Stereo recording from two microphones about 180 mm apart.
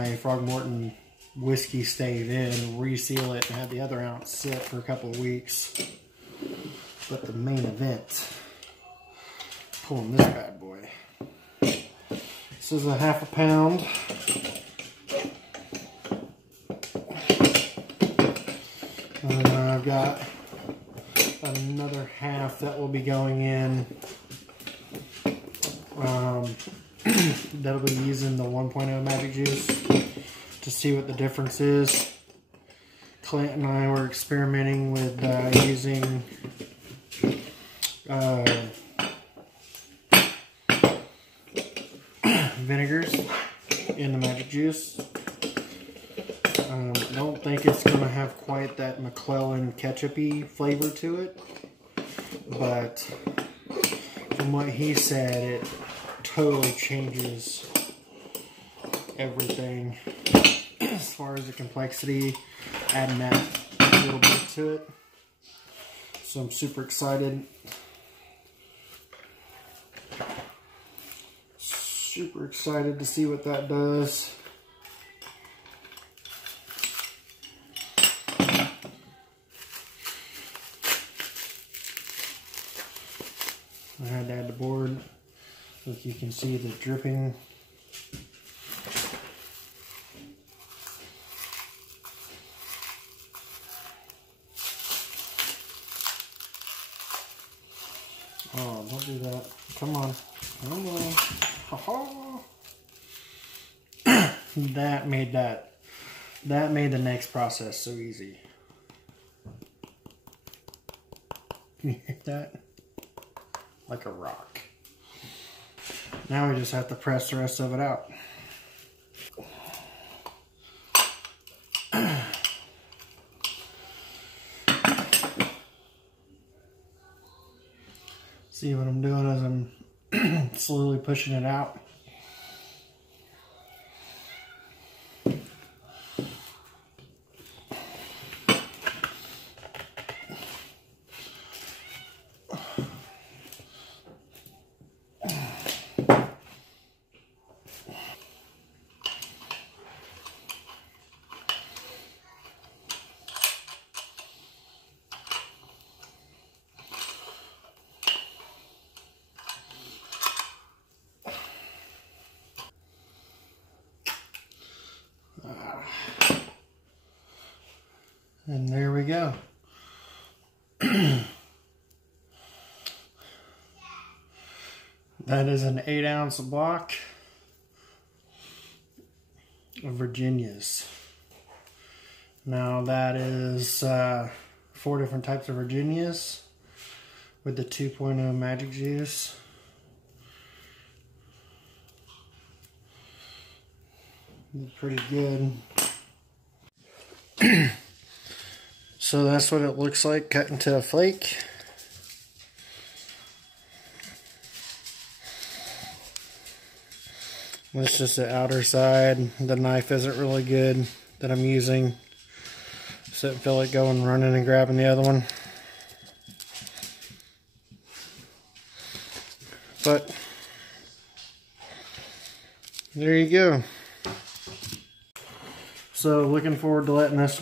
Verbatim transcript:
My Frogmorton whiskey stayed in, reseal it, and have the other ounce sit for a couple of weeks. But the main event, pulling this bad boy. This is a half a pound. And then I've got another half that will be going in. Um, that'll be using the one point oh Magic Juice to see what the difference is. Clint and I were experimenting with uh, using uh, vinegars in the Magic Juice. Um, I don't think it's going to have quite that McClellan ketchup-y flavor to it, but from what he said, it totally changes everything as far as the complexity, adding that little bit to it. So I'm super excited. Super excited to see what that does. I had to add the board. Look, you can see the dripping. Oh, don't do that. Come on. Come on. Ha-ha. That made that. That made the next process so easy. Can you hear that? Like a rock. Now we just have to press the rest of it out. See what I'm doing as I'm slowly pushing it out. And there we go. That is an eight ounce block of Virginias. Now that is uh, four different types of Virginias with the two point oh Magic Juice. Pretty good. So that's what it looks like cut into a flake. That's just the outer side. The knife isn't really good that I'm using, so I didn't feel like going running and grabbing the other one. But there you go. So looking forward to letting this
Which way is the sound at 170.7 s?
5° left (ahead or behind).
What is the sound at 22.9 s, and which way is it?
Speech, 10° left (ahead or behind).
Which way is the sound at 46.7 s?
5° left (ahead or behind).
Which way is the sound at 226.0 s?
5° left (ahead or behind).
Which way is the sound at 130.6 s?
5° left (ahead or behind).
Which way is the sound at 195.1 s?
25° left (ahead or behind).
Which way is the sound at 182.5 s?
Centre (ahead or behind).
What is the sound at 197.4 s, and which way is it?
Speech, 10° left (ahead or behind).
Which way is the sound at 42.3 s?
10° left (ahead or behind).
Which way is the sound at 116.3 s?
5° left (ahead or behind).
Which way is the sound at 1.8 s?
5° left (ahead or behind).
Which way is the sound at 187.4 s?
Centre (ahead or behind).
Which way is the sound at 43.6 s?
5° left (ahead or behind).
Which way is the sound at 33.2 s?
5° left (ahead or behind).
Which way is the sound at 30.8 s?
5° left (ahead or behind).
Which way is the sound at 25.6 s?
15° left (ahead or behind).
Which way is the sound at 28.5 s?
Centre (ahead or behind).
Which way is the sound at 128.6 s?
5° left (ahead or behind).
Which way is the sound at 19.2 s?
15° left (ahead or behind).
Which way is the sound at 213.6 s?
5° left (ahead or behind).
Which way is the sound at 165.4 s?
25° left (ahead or behind).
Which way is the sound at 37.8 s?
10° left (ahead or behind).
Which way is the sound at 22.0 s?
10° left (ahead or behind).